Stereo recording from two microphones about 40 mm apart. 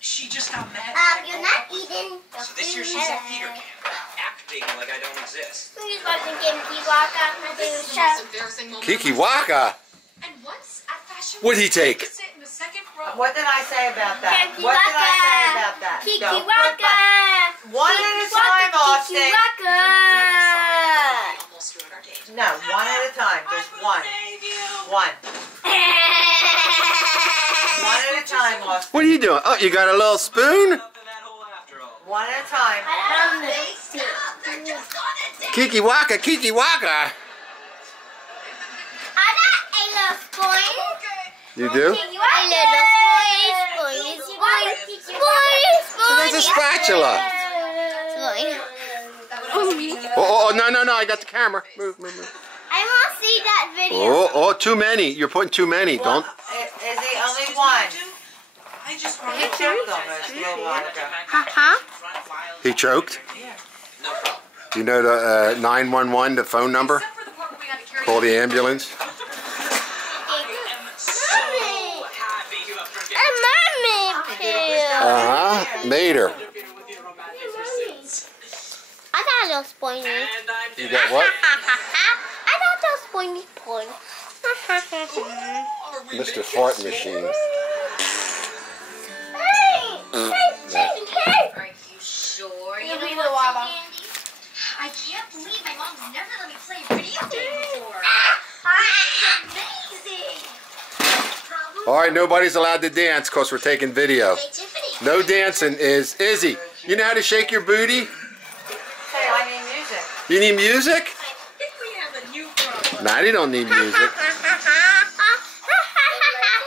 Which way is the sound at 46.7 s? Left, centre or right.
Centre.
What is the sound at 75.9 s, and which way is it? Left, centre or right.
Speech, centre.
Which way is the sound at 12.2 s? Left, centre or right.
Left.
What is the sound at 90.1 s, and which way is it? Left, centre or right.
Music, centre.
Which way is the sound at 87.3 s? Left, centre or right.
Centre.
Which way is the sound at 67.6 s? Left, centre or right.
Centre.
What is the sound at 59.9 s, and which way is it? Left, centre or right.
Speech, left.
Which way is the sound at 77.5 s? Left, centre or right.
Centre.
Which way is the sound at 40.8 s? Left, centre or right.
Centre.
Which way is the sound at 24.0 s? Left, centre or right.
Left.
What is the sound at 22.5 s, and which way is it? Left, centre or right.
A woman's voice, left.